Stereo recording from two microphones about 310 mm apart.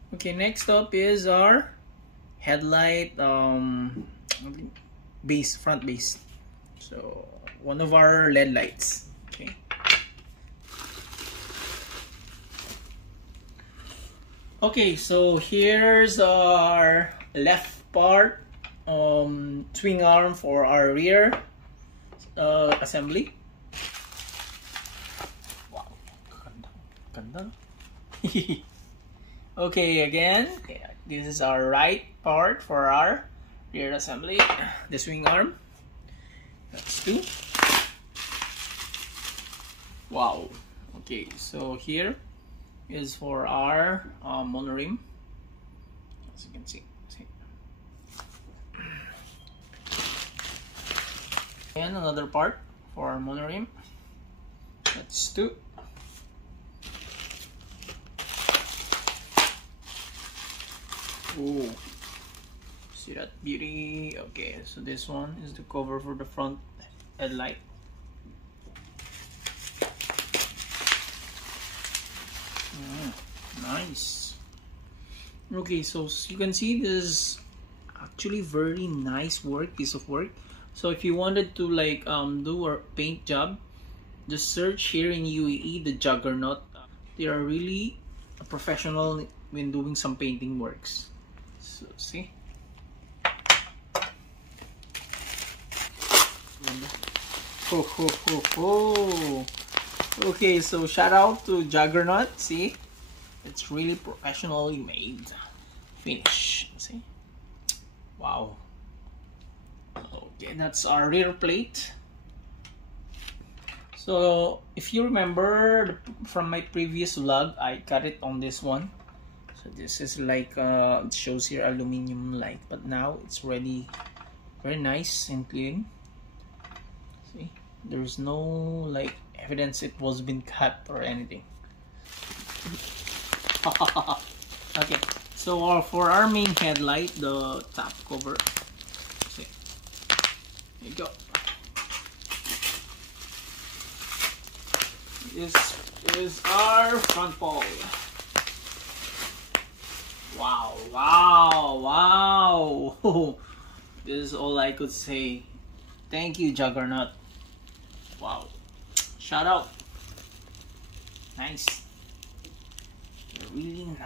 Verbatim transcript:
Okay, next up is our headlight um, base, front base. So one of our L E D lights. Okay. Okay, so here's our left part, um, swing arm for our rear uh, assembly. Wow, ganda, ganda. Okay, again, this is our right part for our rear assembly, the swing arm. That's two. Wow. Okay, so here is for our uh, monorim, as you can see. see. And another part for our monorim. That's two. Oh, see that beauty? Okay, so this one is the cover for the front headlight. Mm, nice. Okay, so you can see this is actually very nice work, piece of work. So if you wanted to like um do a paint job, just search here in U A E the Juggernaut. They are really a professional when doing some painting works. So see, oh, oh, oh, oh. Okay, so shout out to Juggernaut. See, it's really professionally made finish. See, wow. Okay, that's our rear plate. So if you remember from my previous vlog, I cut it on this one. So this is like uh, it shows here aluminum light, but now it's ready, very nice and clean. See, there's no like evidence it was been cut or anything. Okay, so uh, for our main headlight, the top cover. See, there you go. This is our front ball. Wow, wow, wow. This is all I could say. Thank you, Juggernaut. Wow. Shout out. Nice. Really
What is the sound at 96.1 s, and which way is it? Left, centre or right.
Tearing, centre.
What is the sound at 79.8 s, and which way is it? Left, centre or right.
Speech, left.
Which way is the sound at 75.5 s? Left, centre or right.
Centre.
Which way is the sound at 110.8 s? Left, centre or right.
Left.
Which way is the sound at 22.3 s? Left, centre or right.
Left.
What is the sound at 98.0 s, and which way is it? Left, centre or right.
Speech, centre.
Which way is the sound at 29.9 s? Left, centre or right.
Left.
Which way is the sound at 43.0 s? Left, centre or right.
Left.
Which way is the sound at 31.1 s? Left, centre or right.
Centre.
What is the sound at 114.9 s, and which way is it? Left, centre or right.
Speech, centre.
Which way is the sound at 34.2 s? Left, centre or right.
Left.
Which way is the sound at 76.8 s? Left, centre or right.
Centre.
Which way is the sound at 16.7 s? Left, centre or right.
Left.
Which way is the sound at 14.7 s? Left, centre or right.
Centre.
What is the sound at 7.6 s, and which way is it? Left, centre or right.
Speech, left.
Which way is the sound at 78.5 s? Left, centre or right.
Centre.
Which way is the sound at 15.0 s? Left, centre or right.
Left.